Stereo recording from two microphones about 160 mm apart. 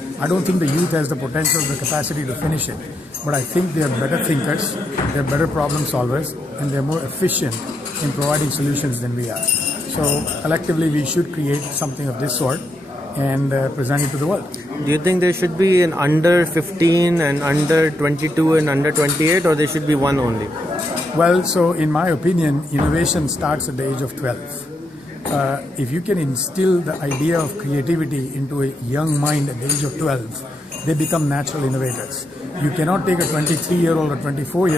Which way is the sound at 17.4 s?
20° right (ahead or behind).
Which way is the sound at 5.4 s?
5° right (ahead or behind).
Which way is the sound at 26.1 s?
10° right (ahead or behind).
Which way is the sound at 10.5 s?
10° right (ahead or behind).